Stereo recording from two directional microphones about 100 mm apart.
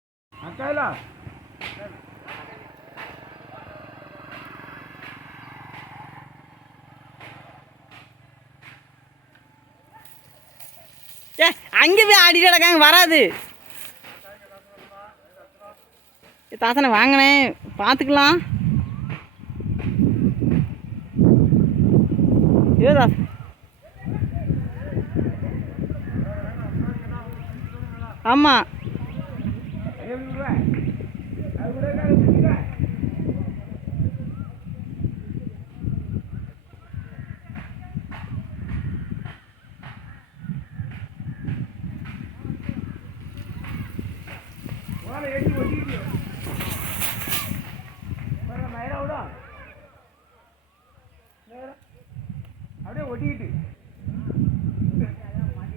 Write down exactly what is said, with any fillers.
कैलास ஏ அங்கே போய் ஆடிட்டு கிடக்காங்க வராது. தாத்தனை வாங்கினேன் பார்த்துக்கலாம். ஏதா ஆமாம் அப்படியே ஒட்டிக்கிட்டு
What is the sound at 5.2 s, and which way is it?
Vehicle, 25° right (ahead or behind).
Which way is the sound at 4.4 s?
35° right (ahead or behind).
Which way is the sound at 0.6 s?
25° right (ahead or behind).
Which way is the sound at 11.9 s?
15° left (ahead or behind).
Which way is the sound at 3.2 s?
55° right (ahead or behind).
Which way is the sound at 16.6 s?
5° left (ahead or behind).